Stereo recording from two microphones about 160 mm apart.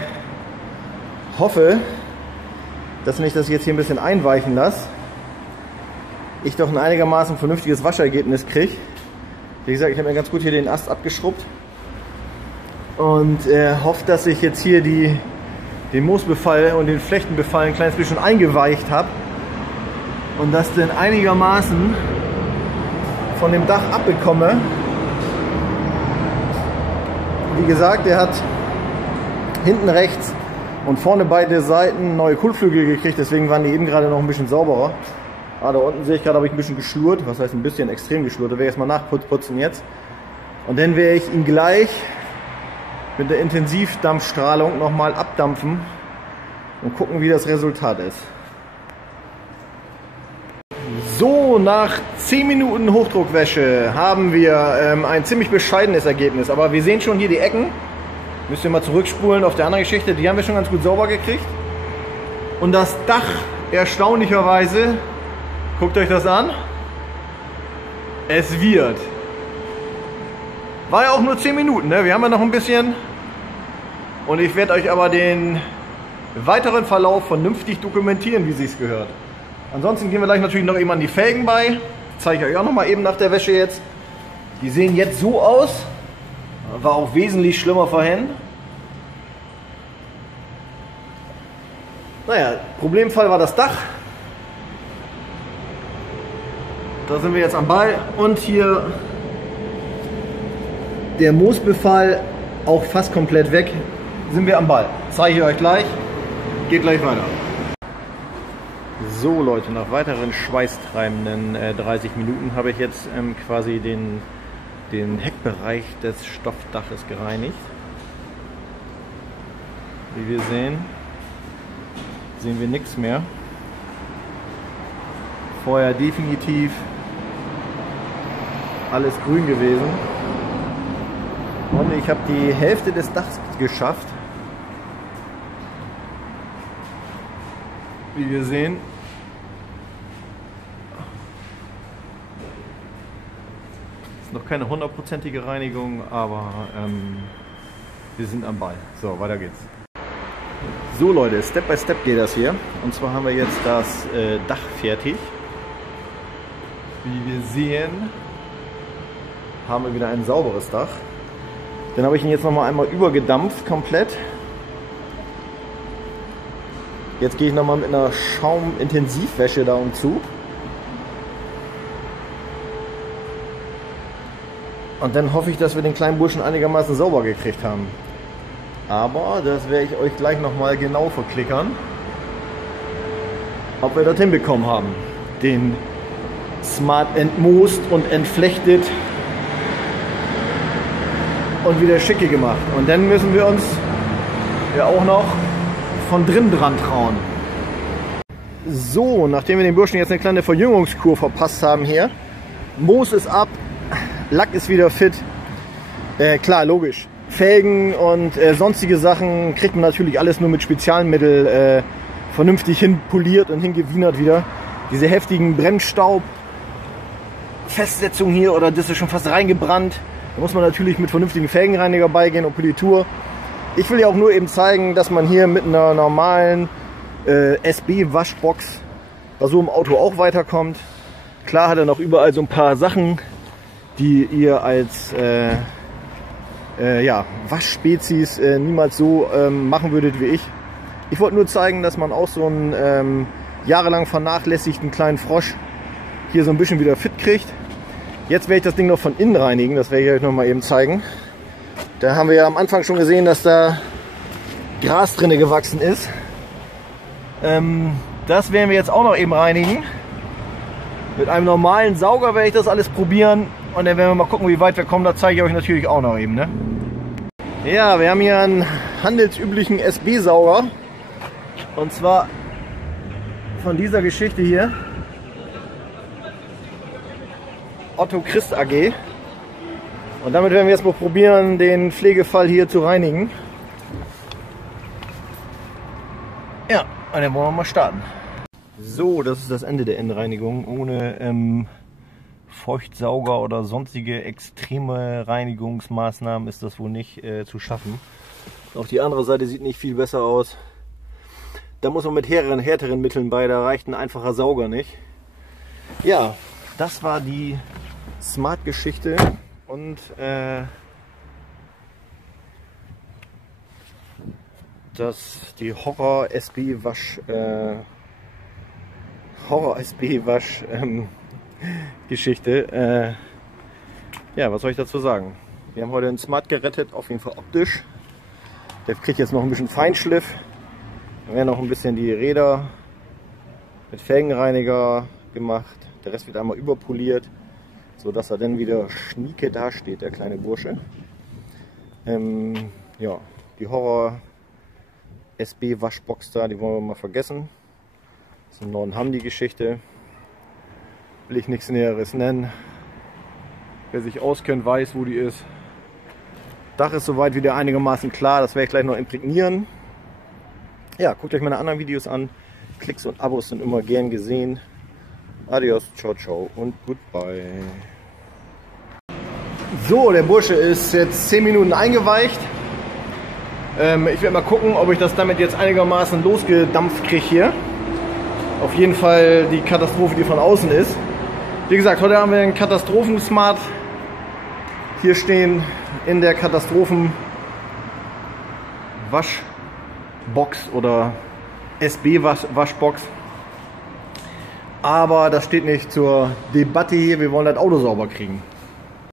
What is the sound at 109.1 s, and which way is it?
Speech, centre (ahead or behind).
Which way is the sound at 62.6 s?
10° right (ahead or behind).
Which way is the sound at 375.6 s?
5° right (ahead or behind).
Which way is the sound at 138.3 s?
5° right (ahead or behind).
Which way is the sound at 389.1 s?
15° right (ahead or behind).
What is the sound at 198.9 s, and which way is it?
Speech, 20° right (ahead or behind).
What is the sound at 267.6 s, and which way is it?
Speech, 15° right (ahead or behind).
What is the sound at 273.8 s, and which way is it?
Speech, 15° left (ahead or behind).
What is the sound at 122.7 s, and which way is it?
Speech, 10° right (ahead or behind).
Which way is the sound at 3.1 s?
25° right (ahead or behind).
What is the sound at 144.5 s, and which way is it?
Speech, centre (ahead or behind).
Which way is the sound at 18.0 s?
15° right (ahead or behind).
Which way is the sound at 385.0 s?
20° right (ahead or behind).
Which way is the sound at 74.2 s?
5° right (ahead or behind).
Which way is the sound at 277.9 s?
5° right (ahead or behind).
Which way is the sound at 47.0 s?
20° right (ahead or behind).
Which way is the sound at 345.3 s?
20° right (ahead or behind).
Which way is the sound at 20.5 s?
15° right (ahead or behind).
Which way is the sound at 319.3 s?
20° right (ahead or behind).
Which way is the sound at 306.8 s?
15° right (ahead or behind).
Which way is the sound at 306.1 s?
35° right (ahead or behind).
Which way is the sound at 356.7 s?
20° right (ahead or behind).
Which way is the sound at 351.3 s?
20° right (ahead or behind).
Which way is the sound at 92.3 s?
20° right (ahead or behind).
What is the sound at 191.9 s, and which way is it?
Speech, 15° right (ahead or behind).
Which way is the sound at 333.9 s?
15° right (ahead or behind).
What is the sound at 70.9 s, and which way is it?
A man's voice, 10° right (ahead or behind).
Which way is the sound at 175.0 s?
20° right (ahead or behind).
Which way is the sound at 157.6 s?
5° right (ahead or behind).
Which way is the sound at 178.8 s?
25° right (ahead or behind).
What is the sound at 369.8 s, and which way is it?
Speech, 20° right (ahead or behind).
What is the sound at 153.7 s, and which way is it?
Speech, 5° right (ahead or behind).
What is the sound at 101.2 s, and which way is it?
Speech, 10° right (ahead or behind).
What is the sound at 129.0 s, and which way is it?
Speech, 15° right (ahead or behind).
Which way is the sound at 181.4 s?
5° right (ahead or behind).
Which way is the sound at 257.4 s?
15° right (ahead or behind).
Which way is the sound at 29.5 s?
20° right (ahead or behind).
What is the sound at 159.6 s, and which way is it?
Speech, 15° right (ahead or behind).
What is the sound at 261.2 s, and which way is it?
Speech, 10° right (ahead or behind).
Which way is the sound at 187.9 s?
10° right (ahead or behind).